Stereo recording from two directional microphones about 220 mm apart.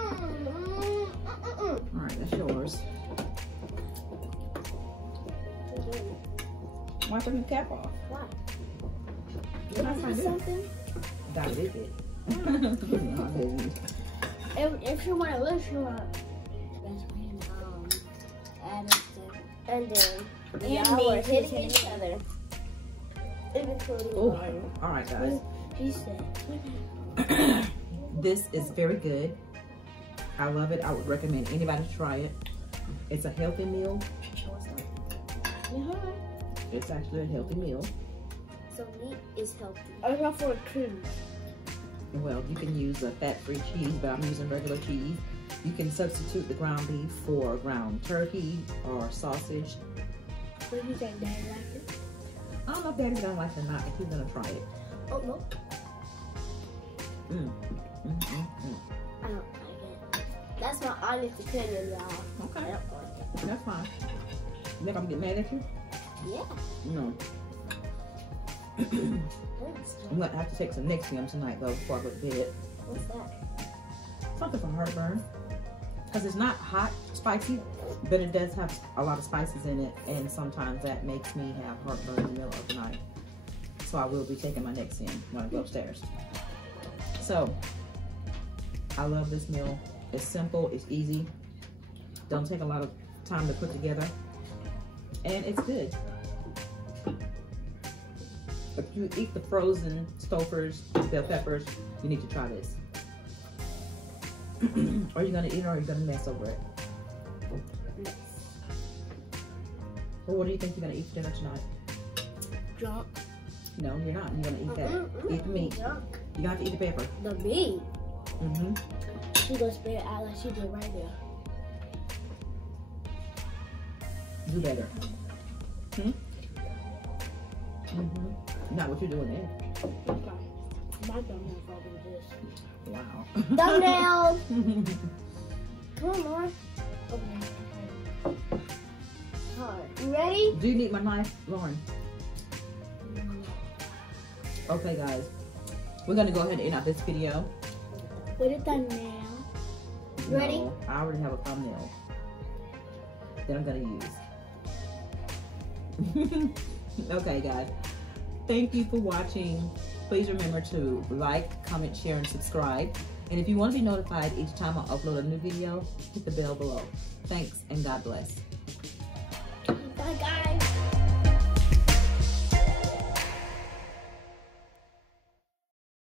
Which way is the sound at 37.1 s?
25° right (ahead or behind).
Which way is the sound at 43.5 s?
25° right (ahead or behind).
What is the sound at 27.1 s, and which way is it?
Throat clearing, 25° right (ahead or behind).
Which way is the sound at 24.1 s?
25° right (ahead or behind).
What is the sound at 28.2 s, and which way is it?
Speech, 25° right (ahead or behind).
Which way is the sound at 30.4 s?
25° right (ahead or behind).